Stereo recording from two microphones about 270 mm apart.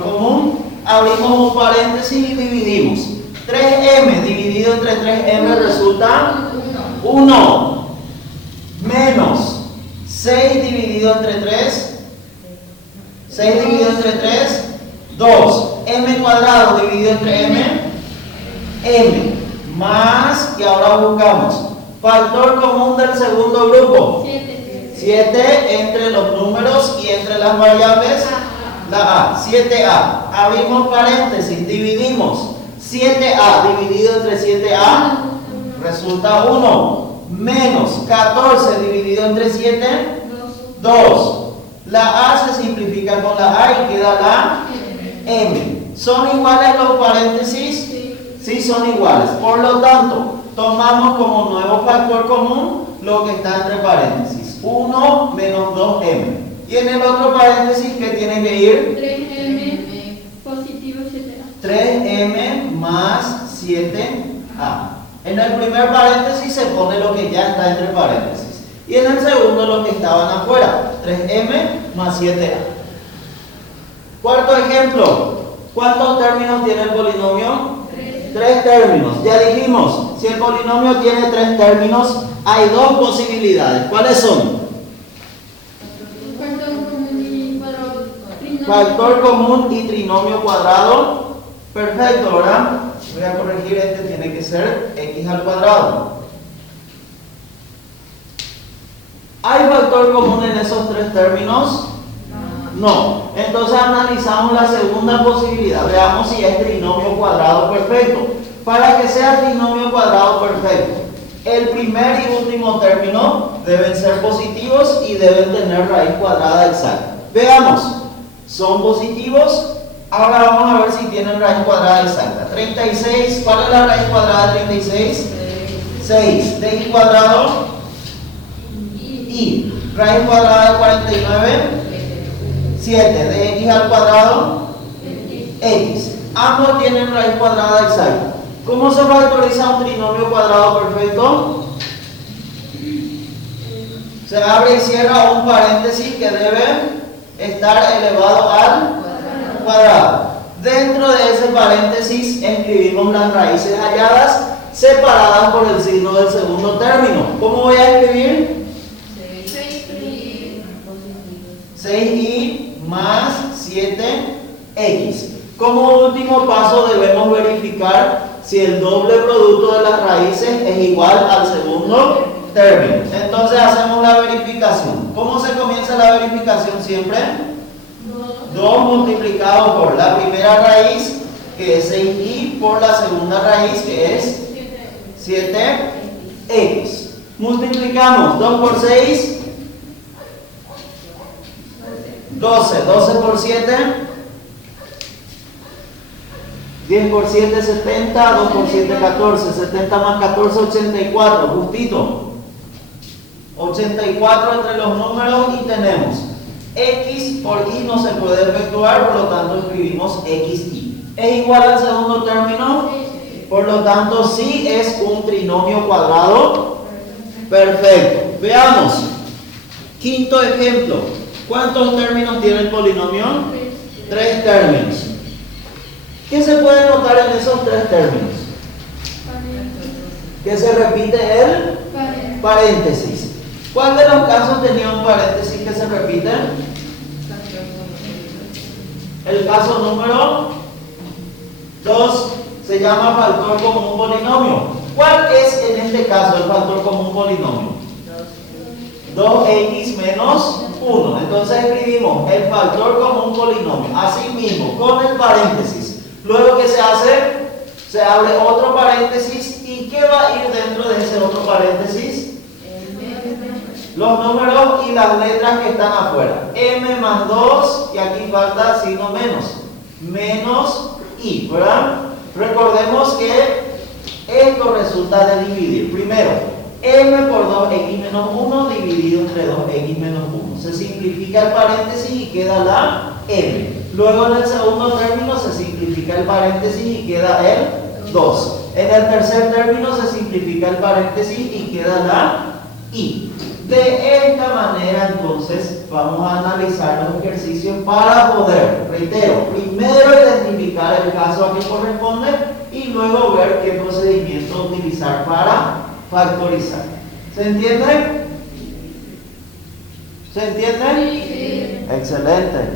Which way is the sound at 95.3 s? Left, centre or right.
Left.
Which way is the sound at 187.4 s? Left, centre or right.
Left.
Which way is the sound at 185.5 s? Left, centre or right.
Centre.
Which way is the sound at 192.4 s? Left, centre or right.
Left.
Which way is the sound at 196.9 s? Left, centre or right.
Centre.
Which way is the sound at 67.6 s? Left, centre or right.
Left.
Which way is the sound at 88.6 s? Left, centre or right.
Centre.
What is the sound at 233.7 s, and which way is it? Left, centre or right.
A woman's voice, left.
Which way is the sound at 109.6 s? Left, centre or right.
Centre.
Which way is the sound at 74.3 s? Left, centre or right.
Left.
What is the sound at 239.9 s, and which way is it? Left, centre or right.
Speech, left.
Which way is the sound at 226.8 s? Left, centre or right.
Centre.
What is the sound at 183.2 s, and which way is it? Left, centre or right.
A man's voice, centre.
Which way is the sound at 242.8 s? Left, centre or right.
Centre.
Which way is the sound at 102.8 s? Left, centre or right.
Centre.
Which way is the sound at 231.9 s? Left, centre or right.
Centre.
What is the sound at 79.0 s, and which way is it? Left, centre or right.
Speech, centre.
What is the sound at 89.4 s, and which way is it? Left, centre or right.
A man's voice, centre.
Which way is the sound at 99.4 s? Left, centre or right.
Left.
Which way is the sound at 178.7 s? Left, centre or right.
Left.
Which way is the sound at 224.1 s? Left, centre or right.
Left.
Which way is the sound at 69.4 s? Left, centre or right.
Left.